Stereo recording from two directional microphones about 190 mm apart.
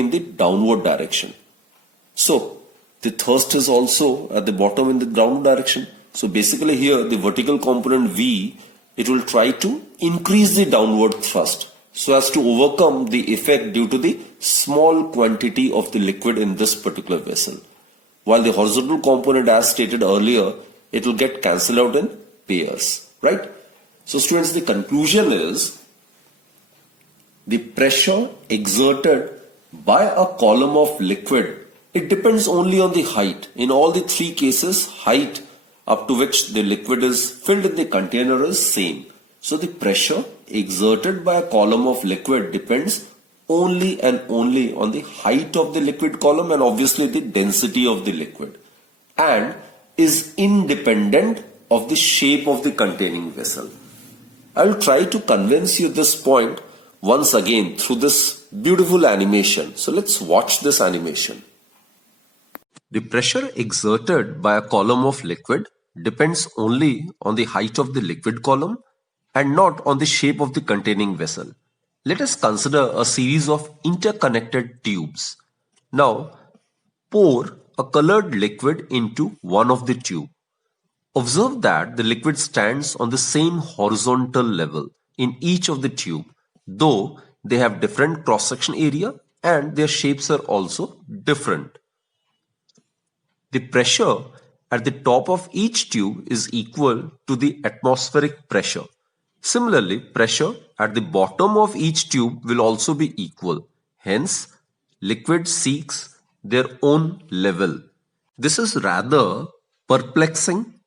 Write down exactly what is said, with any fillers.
in the downward direction. So the thrust is also at the bottom in the downward direction. So basically here the vertical component V, it will try to increase the downward thrust so as to overcome the effect due to the small quantity of the liquid in this particular vessel. While the horizontal component, as stated earlier, it will get cancelled out in pairs, right? So students, the conclusion is the pressure exerted by a column of liquid, it depends only on the height. In all the three cases, height up to which the liquid is filled in the container is same. So the pressure exerted by a column of liquid depends only and only on the height of the liquid column and obviously the density of the liquid, and is independent of the shape of the containing vessel. I will try to convince you this point once again through this beautiful animation. So let's watch this animation. The pressure exerted by a column of liquid depends only on the height of the liquid column and not on the shape of the containing vessel. Let us consider a series of interconnected tubes. Now, pour a colored liquid into one of the tube. Observe that the liquid stands on the same horizontal level in each of the tube, though they have different cross-section area and their shapes are also different. The pressure at the top of each tube is equal to the atmospheric pressure. Similarly, pressure at the bottom of each tube will also be equal. Hence, liquid seeks their own level. This is rather perplexing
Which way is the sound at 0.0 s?
35° right (ahead or behind).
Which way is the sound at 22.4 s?
40° right (ahead or behind).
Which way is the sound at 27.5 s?
50° right (ahead or behind).